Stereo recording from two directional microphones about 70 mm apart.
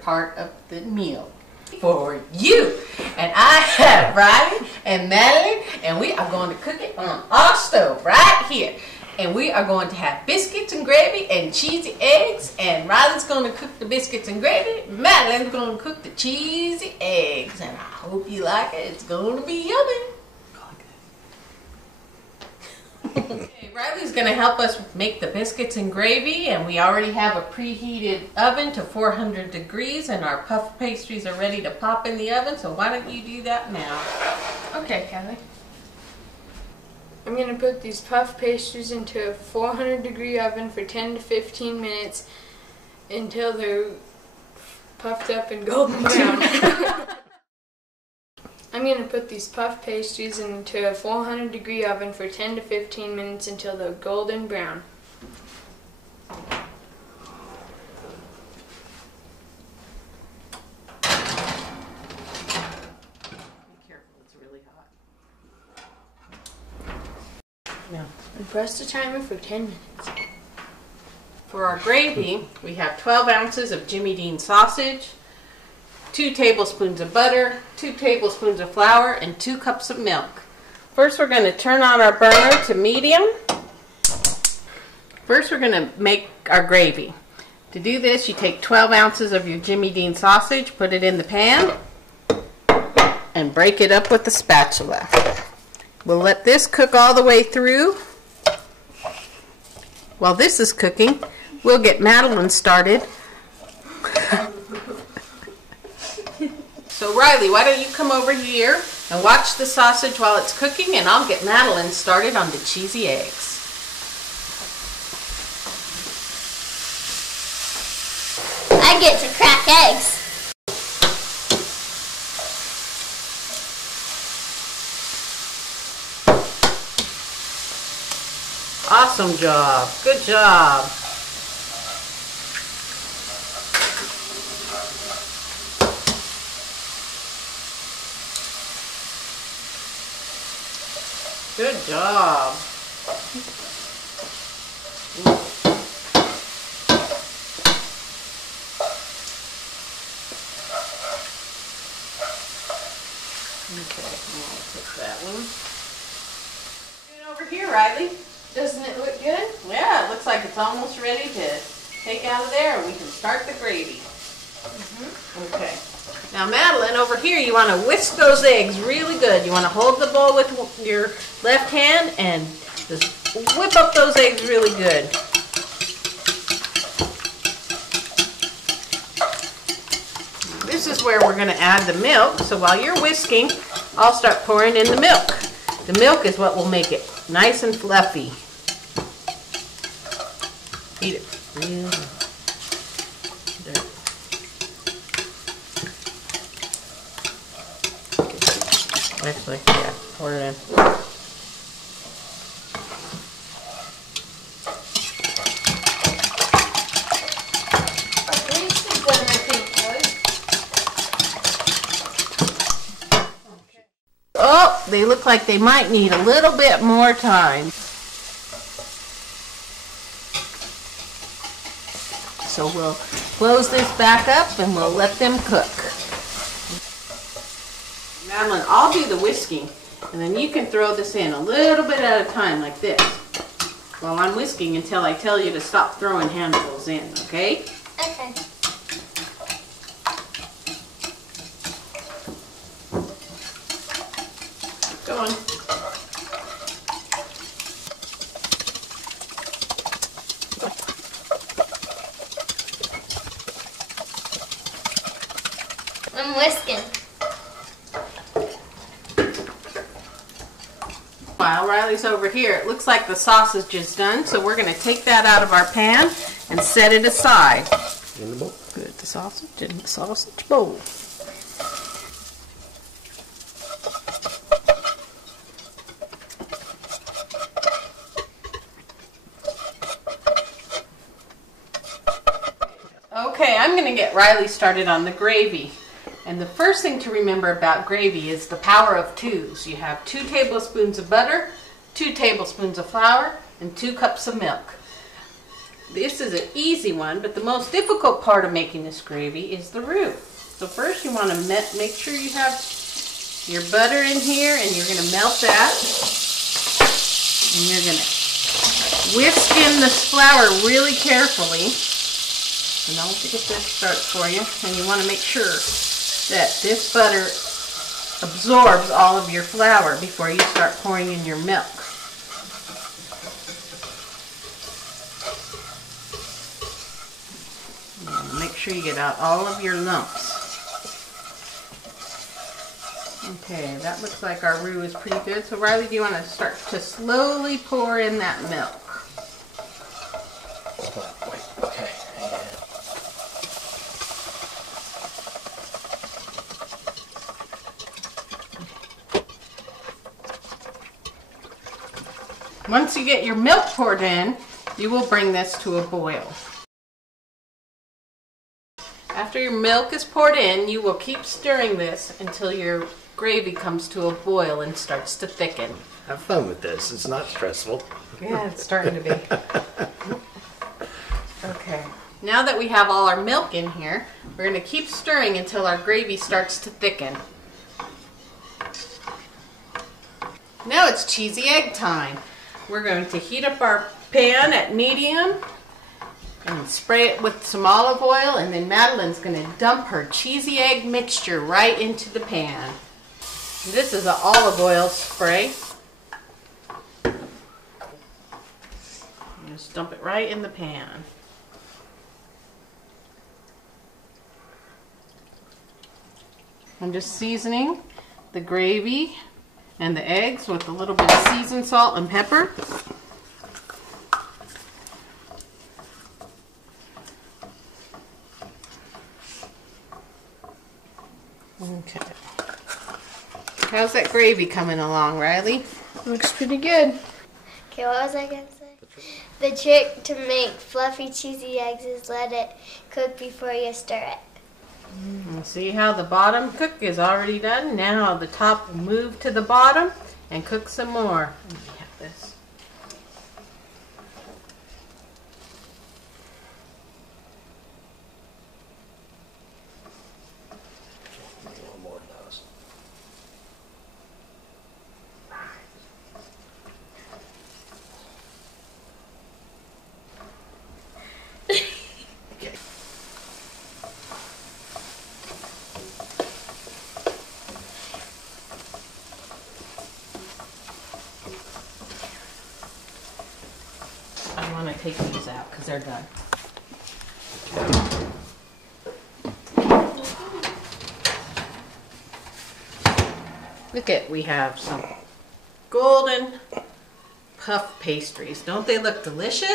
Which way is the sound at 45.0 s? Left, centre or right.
Centre.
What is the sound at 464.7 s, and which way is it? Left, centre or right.
Stir, centre.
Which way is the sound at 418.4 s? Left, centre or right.
Left.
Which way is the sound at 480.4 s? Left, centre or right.
Centre.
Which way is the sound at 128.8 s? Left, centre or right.
Centre.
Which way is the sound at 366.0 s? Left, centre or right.
Centre.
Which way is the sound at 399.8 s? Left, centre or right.
Centre.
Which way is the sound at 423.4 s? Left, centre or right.
Right.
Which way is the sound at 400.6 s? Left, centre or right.
Right.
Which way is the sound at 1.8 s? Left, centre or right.
Centre.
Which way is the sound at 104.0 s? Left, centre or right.
Left.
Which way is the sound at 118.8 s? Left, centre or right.
Centre.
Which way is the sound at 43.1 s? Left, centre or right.
Centre.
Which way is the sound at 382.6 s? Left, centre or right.
Centre.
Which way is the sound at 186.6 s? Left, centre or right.
Centre.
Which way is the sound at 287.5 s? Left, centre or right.
Centre.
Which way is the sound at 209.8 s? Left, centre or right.
Centre.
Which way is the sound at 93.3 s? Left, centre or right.
Left.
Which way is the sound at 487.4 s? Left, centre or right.
Centre.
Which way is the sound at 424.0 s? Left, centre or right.
Right.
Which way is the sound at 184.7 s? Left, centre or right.
Centre.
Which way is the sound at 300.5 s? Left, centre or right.
Centre.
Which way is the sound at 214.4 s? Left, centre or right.
Right.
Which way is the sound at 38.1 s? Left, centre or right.
Centre.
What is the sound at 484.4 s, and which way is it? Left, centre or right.
Speech, centre.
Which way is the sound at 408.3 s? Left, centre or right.
Centre.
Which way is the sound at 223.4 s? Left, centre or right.
Right.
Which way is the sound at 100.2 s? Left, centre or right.
Left.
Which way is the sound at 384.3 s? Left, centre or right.
Right.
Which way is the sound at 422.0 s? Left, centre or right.
Right.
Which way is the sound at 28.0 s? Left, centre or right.
Centre.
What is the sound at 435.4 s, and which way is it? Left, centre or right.
Speech, left.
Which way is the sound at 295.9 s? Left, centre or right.
Centre.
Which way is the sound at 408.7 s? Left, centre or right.
Centre.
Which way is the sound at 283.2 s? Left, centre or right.
Centre.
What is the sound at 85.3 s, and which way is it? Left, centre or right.
Speech, left.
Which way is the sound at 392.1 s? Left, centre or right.
Centre.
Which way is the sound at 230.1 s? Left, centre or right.
Centre.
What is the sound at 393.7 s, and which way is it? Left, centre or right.
Stir, centre.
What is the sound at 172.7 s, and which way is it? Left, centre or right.
Stir, centre.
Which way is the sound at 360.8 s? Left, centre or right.
Right.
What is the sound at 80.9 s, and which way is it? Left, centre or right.
Speech, left.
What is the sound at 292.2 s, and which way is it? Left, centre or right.
A woman's voice, centre.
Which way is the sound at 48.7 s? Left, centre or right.
Centre.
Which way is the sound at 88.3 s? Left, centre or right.
Left.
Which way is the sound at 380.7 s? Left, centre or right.
Centre.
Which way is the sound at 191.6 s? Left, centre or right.
Centre.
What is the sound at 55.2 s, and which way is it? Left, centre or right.
Drawer open or close, right.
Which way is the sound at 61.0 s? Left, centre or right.
Centre.